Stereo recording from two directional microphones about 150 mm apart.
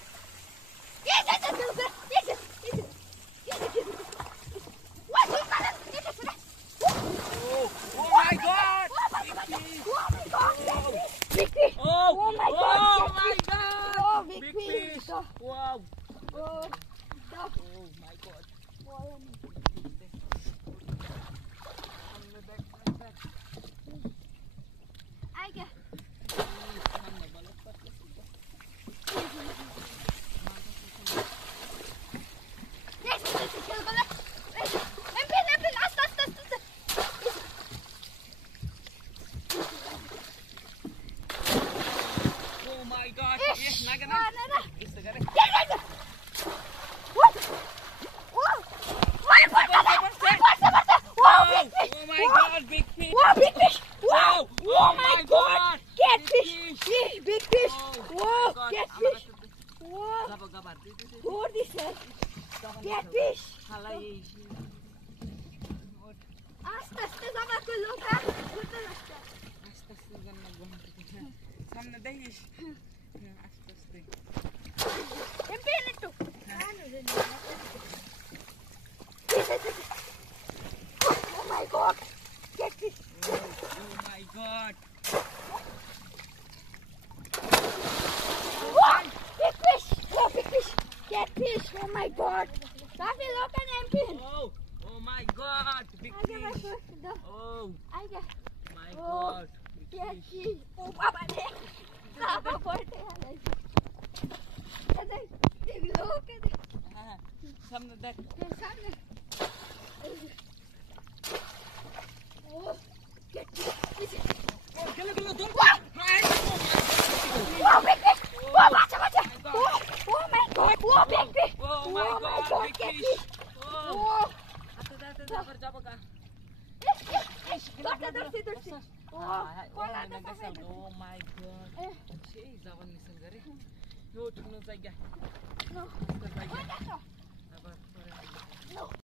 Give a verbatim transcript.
Oh my God! Oh my God! Oh, big, big fish! fish. Wow! Oh, oh my God! Wow. Aige. Yes, naga na. Na na. Is the gare. Yeah, yeah, yeah. What? Wow. What? What? Wow, big fish. Oh my God, big fish. Wow, big fish. Wow. Oh my God. Catfish. Fish, big fish. Wow, catfish. Wow. Gabar, gabar. What is that? Catfish. Halai. Asta, asta zama kullo ka. Kullo asta. Asta sizan nagwan. Samne dehish. Oh my God! Get this! Oh, oh my God! What? Big fish! Oh, big fish! Catfish! Oh my God! Kafi look at M P. Oh, oh my God! Big fish! Oh, my God! Catfish! Oh, Papa! Papa, what the hell? Look at it. Samne deck. Samne. Oh, get it. Oh, gelo gelo don't. Wow, big fish. Wow, bacha bacha. Oh, oh my God. Wow, big fish. Oh my God, big fish. Oh. Ato ato dapat jabo ka. Dorsi dorsi dorsi. Oh, wala na sa akin. Oh my God. Shey, jawan misal gare. No, no, no, no. No.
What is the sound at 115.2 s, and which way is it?
Speech, 35° left (ahead or behind).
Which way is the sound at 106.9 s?
25° left (ahead or behind).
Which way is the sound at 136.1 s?
5° right (ahead or behind).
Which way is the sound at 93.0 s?
5° left (ahead or behind).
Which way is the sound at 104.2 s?
30° left (ahead or behind).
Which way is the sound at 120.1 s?
30° left (ahead or behind).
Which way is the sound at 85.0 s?
5° left (ahead or behind).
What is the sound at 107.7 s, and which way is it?
Speech, 30° left (ahead or behind).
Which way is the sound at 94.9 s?
40° left (ahead or behind).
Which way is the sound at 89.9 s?
35° left (ahead or behind).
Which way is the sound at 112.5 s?
20° left (ahead or behind).